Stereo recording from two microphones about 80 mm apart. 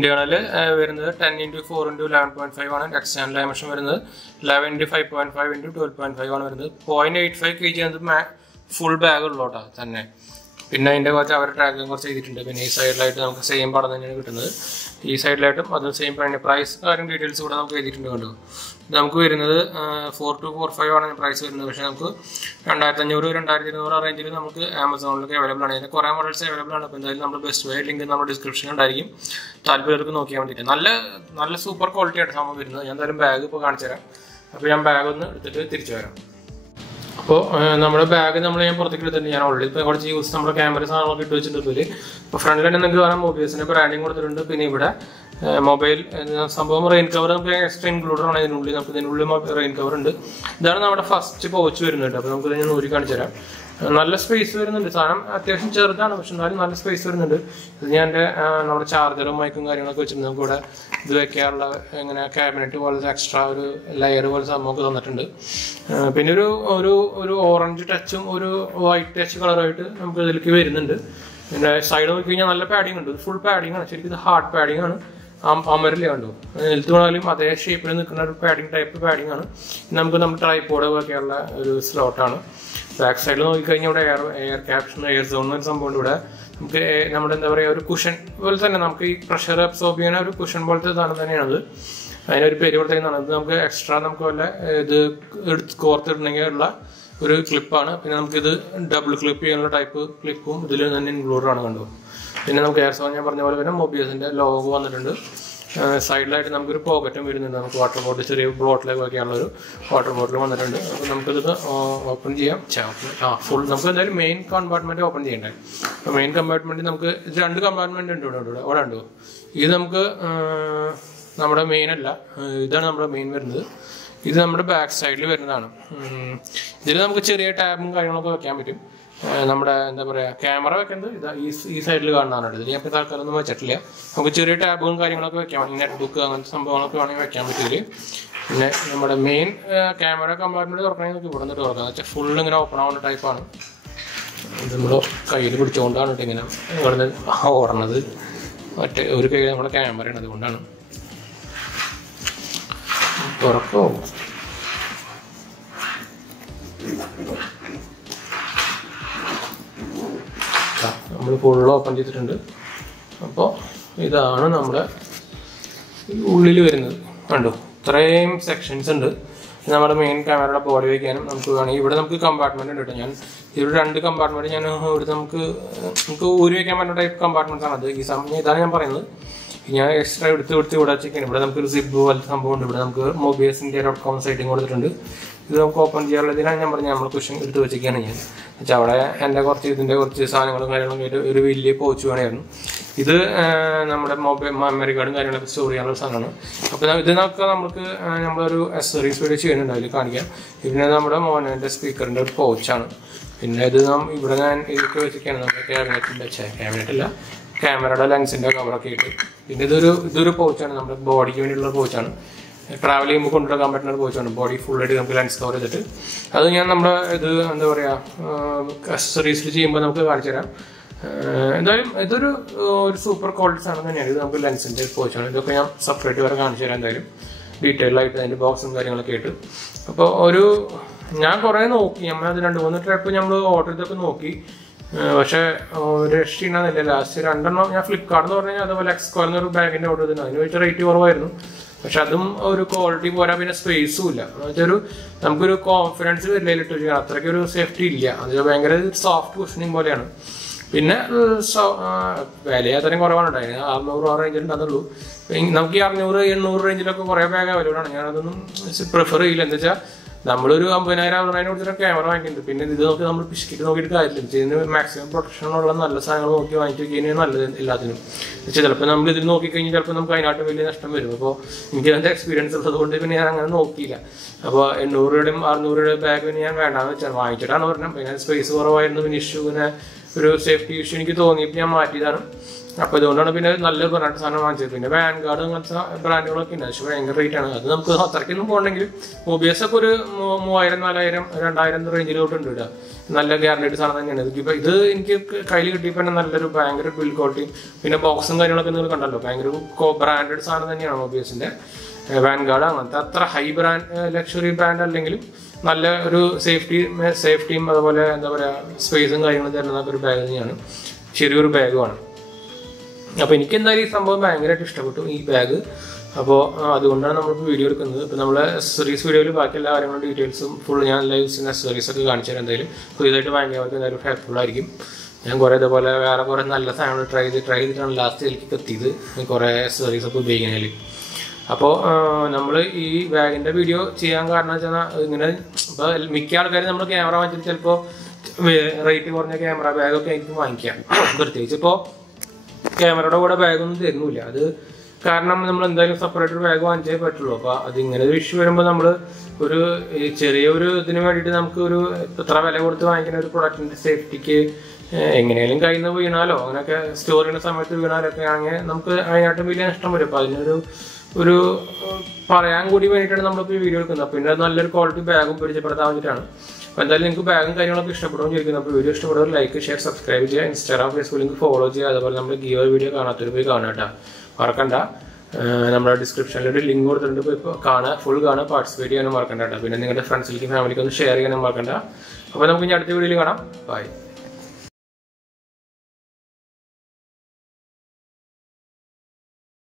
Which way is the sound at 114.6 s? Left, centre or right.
Left.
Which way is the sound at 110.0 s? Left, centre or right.
Left.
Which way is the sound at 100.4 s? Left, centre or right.
Left.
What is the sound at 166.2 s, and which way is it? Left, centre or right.
A man's voice, centre.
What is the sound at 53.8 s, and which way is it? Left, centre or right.
A man's voice, centre.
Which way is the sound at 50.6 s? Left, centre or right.
Centre.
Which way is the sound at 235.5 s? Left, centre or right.
Centre.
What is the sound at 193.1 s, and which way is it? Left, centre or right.
Speech, centre.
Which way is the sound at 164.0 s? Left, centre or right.
Left.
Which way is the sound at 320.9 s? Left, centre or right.
Centre.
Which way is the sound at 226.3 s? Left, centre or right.
Left.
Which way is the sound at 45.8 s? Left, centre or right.
Centre.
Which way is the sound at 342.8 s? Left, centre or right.
Centre.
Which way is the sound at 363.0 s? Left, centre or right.
Centre.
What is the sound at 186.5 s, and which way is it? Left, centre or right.
Speech, centre.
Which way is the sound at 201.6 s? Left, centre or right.
Centre.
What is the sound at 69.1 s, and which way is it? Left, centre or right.
A man's voice, left.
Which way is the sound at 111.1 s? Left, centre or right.
Left.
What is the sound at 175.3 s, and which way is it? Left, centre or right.
Speech, centre.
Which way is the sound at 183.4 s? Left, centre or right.
Centre.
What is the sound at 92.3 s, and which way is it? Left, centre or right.
A man's voice, left.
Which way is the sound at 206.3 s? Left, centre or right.
Centre.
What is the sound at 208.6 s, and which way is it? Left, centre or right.
Speech, centre.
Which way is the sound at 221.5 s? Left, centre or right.
Left.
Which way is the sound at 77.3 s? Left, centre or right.
Left.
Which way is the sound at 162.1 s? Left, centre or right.
Centre.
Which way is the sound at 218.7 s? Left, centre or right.
Centre.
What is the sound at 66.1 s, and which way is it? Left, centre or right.
Speech, left.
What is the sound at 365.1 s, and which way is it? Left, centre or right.
Speech, centre.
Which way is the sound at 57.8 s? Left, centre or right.
Centre.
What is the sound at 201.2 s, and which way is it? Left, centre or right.
Speech, centre.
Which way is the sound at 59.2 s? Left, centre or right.
Left.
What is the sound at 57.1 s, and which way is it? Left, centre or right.
Speech, left.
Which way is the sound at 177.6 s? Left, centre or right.
Centre.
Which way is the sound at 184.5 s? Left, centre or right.
Centre.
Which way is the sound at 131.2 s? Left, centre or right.
Left.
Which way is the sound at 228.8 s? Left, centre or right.
Centre.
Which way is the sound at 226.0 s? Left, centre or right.
Left.